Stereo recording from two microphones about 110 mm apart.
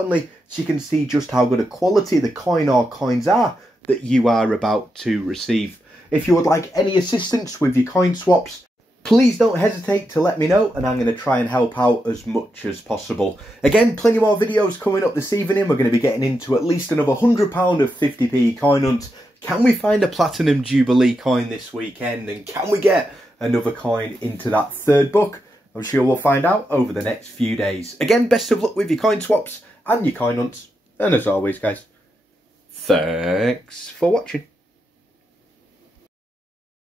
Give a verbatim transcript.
so you can see just how good a quality the coin or coins are that you are about to receive. If you would like any assistance with your coin swaps, please don't hesitate to let me know, and I'm going to try and help out as much as possible. Again, plenty more videos coming up this evening. We're going to be getting into at least another one hundred pounds of fifty p coin hunt. Can we find a Platinum Jubilee coin this weekend? And can we get another coin into that third book? I'm sure we'll find out over the next few days. Again, best of luck with your coin swaps and your coin hunts. And as always, guys, thanks for watching.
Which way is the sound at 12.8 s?
5° right (ahead or behind).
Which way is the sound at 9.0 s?
5° left (ahead or behind).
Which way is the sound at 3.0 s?
5° right (ahead or behind).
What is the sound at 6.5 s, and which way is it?
Speech, 40° left (ahead or behind).